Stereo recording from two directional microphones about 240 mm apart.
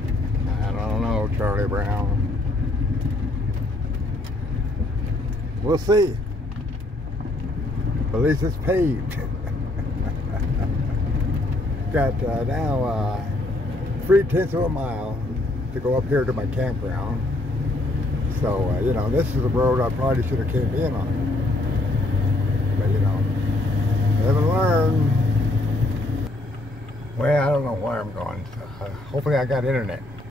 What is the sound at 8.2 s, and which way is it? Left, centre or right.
Speech, centre.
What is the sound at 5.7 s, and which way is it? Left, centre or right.
Speech, centre.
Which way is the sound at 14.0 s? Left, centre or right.
Centre.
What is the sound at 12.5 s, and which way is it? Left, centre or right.
Speech, centre.